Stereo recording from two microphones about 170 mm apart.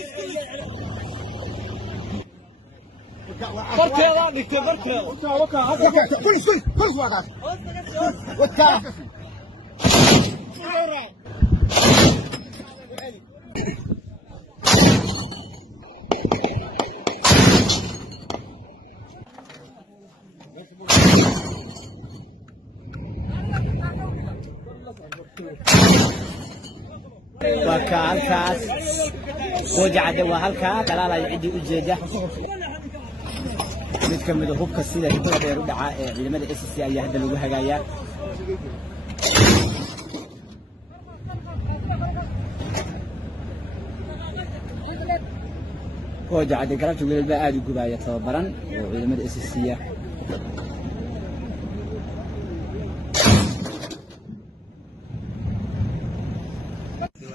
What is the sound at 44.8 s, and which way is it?
Vehicle, 65° left (ahead or behind).